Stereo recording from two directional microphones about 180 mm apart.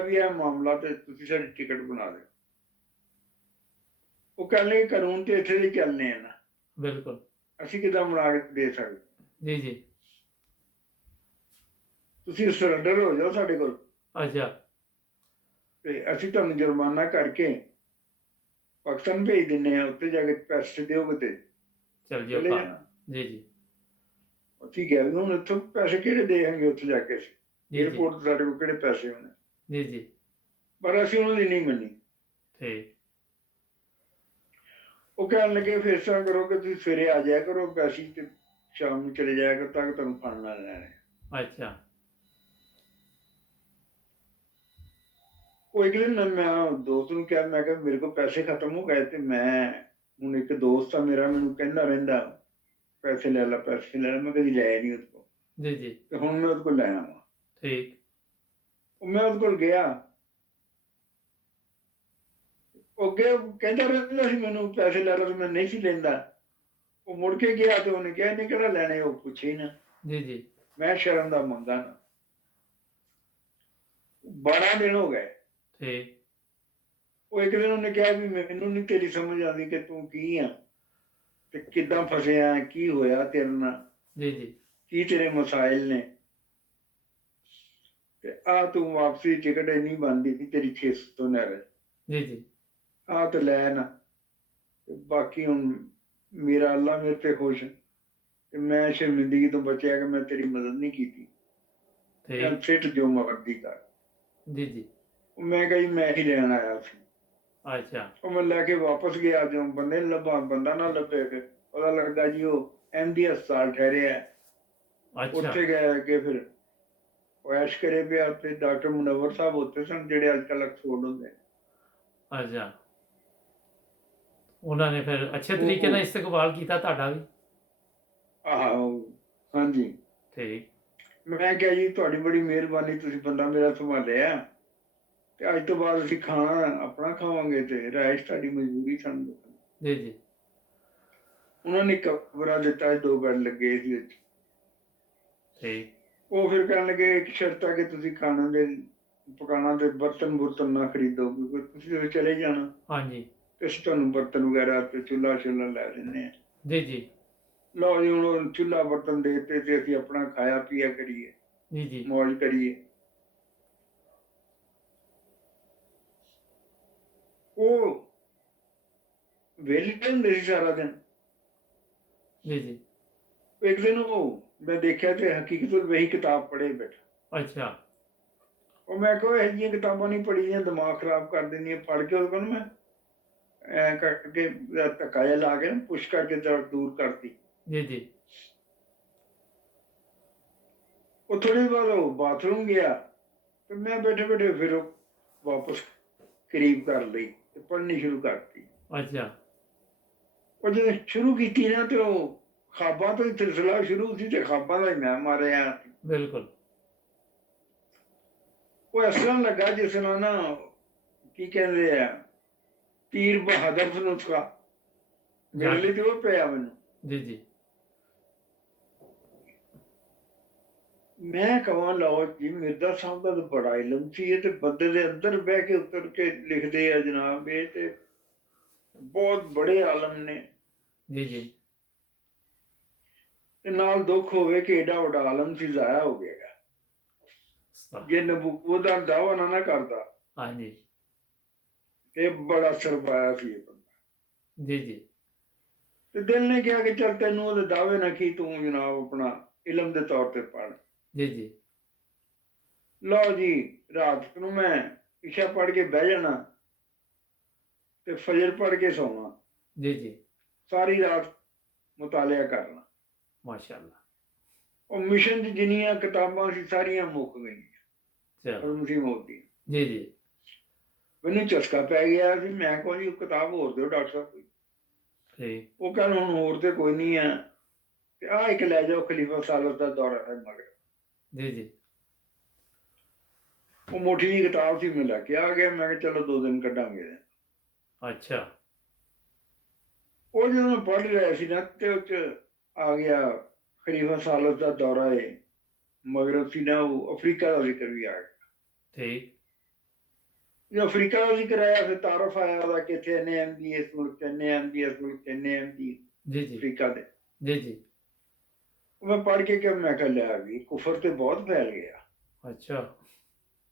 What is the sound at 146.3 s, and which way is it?
Speech, 50° right (ahead or behind).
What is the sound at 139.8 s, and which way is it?
Speech, 10° left (ahead or behind).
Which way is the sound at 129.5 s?
50° right (ahead or behind).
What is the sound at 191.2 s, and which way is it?
Speech, 50° right (ahead or behind).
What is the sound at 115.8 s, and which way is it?
Speech, 50° right (ahead or behind).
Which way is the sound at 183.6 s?
50° right (ahead or behind).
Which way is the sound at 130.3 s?
10° left (ahead or behind).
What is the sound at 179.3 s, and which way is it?
Speech, 45° right (ahead or behind).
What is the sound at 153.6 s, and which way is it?
Speech, 50° right (ahead or behind).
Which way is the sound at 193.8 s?
50° right (ahead or behind).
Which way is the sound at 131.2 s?
50° right (ahead or behind).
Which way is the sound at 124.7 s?
10° left (ahead or behind).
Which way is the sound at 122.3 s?
10° left (ahead or behind).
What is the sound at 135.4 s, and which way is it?
Speech, 50° right (ahead or behind).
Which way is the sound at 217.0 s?
10° left (ahead or behind).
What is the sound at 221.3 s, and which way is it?
Speech, 50° right (ahead or behind).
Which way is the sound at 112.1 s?
45° right (ahead or behind).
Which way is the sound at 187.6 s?
10° left (ahead or behind).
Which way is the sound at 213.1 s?
50° right (ahead or behind).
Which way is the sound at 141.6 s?
50° right (ahead or behind).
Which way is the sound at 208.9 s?
50° right (ahead or behind).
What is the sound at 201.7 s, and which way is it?
Speech, 50° right (ahead or behind).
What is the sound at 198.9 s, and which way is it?
Speech, 10° left (ahead or behind).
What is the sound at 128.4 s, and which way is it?
Speech, 50° right (ahead or behind).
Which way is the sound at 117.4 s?
50° right (ahead or behind).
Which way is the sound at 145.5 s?
10° left (ahead or behind).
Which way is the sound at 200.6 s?
50° right (ahead or behind).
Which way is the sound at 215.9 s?
50° right (ahead or behind).